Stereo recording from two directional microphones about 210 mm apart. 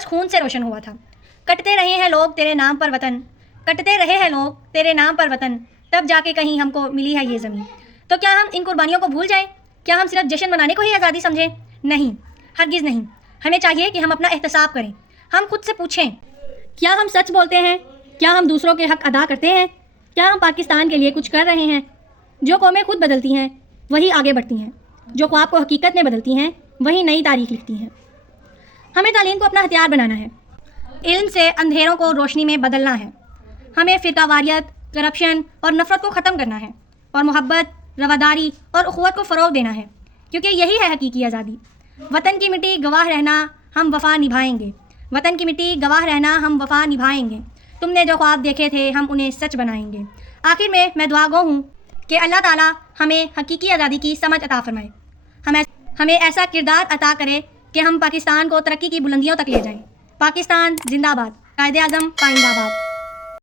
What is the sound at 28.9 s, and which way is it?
A woman's voice, 5° left (ahead or behind).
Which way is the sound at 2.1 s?
Centre (ahead or behind).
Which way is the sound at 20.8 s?
5° left (ahead or behind).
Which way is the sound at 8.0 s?
Centre (ahead or behind).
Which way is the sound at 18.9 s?
5° left (ahead or behind).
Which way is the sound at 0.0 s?
Centre (ahead or behind).